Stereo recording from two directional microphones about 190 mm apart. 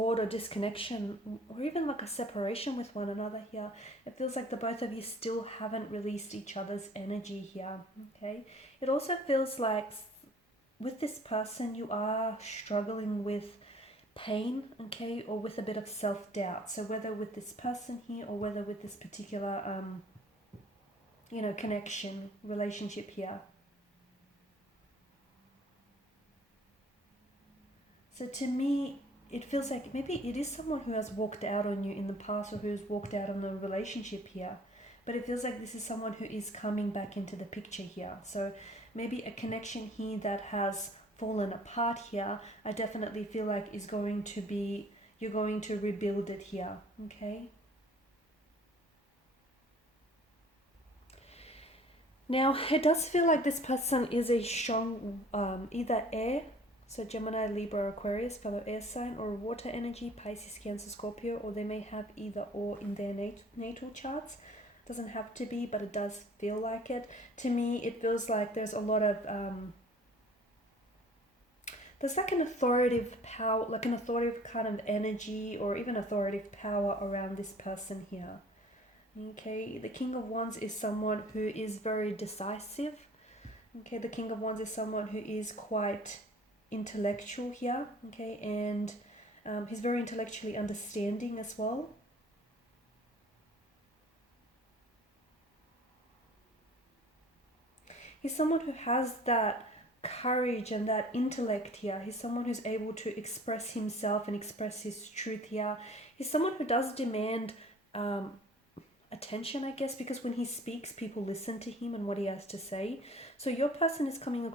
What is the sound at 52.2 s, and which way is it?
Speech, 30° left (ahead or behind).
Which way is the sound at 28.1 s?
35° left (ahead or behind).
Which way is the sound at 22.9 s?
35° left (ahead or behind).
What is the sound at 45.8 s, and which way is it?
Speech, 40° left (ahead or behind).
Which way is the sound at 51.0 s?
35° left (ahead or behind).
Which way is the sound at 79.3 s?
40° left (ahead or behind).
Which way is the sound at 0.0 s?
30° left (ahead or behind).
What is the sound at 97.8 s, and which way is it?
A woman's voice, 35° left (ahead or behind).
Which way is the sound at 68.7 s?
40° left (ahead or behind).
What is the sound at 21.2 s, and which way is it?
Speech, 40° left (ahead or behind).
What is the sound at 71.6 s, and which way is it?
Speech, 40° left (ahead or behind).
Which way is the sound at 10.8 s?
30° left (ahead or behind).